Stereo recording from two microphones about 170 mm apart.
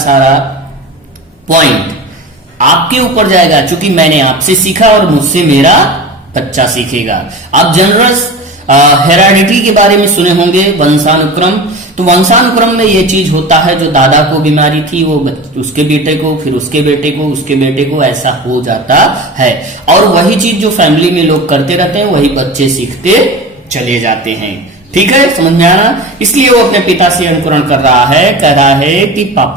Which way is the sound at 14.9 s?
45° right (ahead or behind).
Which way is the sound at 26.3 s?
40° right (ahead or behind).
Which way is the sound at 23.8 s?
45° right (ahead or behind).